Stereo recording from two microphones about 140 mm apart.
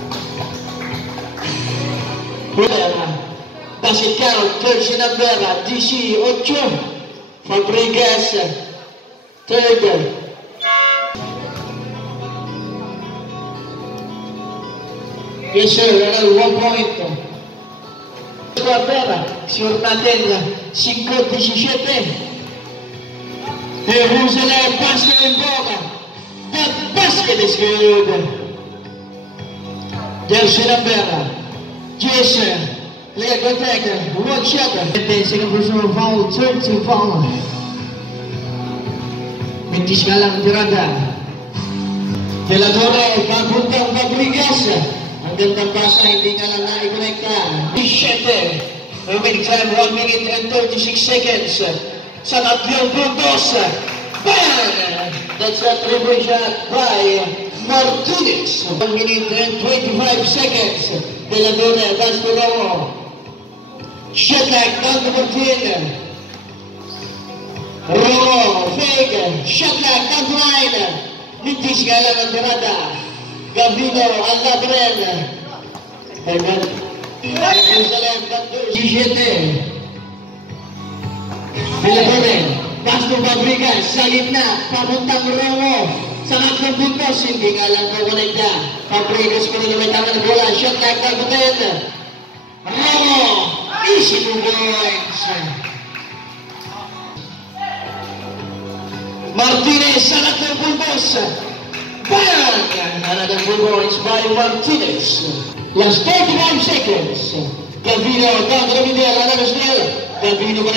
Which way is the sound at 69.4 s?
60° right (ahead or behind).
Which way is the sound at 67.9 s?
60° right (ahead or behind).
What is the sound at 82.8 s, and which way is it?
Speech, 70° right (ahead or behind).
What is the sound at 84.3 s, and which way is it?
Speech, 85° right.